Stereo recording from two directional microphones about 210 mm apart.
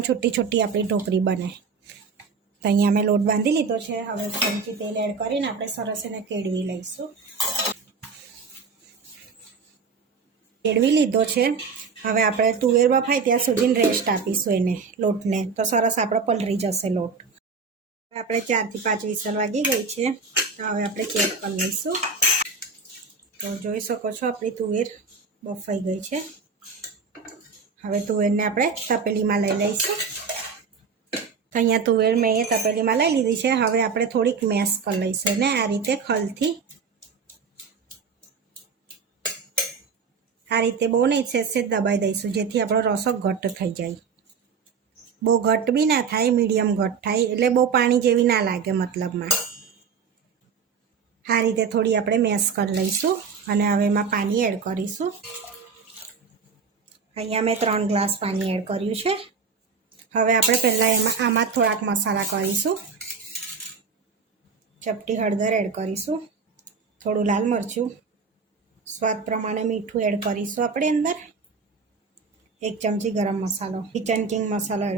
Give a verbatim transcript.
છોટી છોટી આપણી ઢોકળી બને. તો અહીંયા મેં લોટ બાંધી લીધો છે. હવે ચમચી તેલ એડ કરીને આપણે સરસ એને કેળવી લઈશું. કેળવી લીધો છે. હવે આપણે તુવેર બફાય ત્યાં સુધી રેસ્ટ આપીશું એને લોટને, તો સરસ આપણે પલળી જશે લોટ. હવે આપણે ચારથી પાંચ વિસલ વાગી ગઈ છે, તો હવે આપણે ચેક કરી લઈશું. તો જોઈ શકો છો આપણી તુવેર બફાઈ ગઈ છે. હવે તુવેરને આપણે તપેલીમાં લઈ લઈશું. તો અહીંયા તુવેર મેં એ તપેલીમાં લઈ લીધી છે. હવે આપણે થોડીક મેશ કરી લઈશું ને આ રીતે ખલથી. આ રીતે બહુ નહીં, સેજ સેજ દબાઈ દઈશું જેથી આપણો રસો ઘટ્ટ થઈ જાય. બહુ ઘટ્ટ બી ના થાય, મીડિયમ ઘટ્ટ થાય, એટલે બહુ પાણી જેવી ના લાગે મતલબમાં. આ રીતે થોડી આપણે મેશ કરી લઈશું અને હવે એમાં પાણી એડ કરીશું. અહીંયા મેં ત્રણ ગ્લાસ પાણી એડ કર્યું છે. હવે આપણે પહેલાં એમાં આમાં થોડાક મસાલા કરીશું. ચપટી હળદર એડ કરીશું, થોડું લાલ મરચું, સ્વાદ પ્રમાણે મીઠું એડ કરીશું આપણે અંદર, એક ચમચી ગરમ મસાલો, કિચન કિંગ મસાલો એડ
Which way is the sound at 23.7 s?
40° right (ahead or behind).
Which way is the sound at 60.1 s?
40° right (ahead or behind).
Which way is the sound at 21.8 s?
50° right (ahead or behind).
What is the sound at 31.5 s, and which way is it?
A woman's voice, 40° right (ahead or behind).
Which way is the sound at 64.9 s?
35° right (ahead or behind).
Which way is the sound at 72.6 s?
35° right (ahead or behind).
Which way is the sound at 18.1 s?
30° right (ahead or behind).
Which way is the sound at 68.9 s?
35° right (ahead or behind).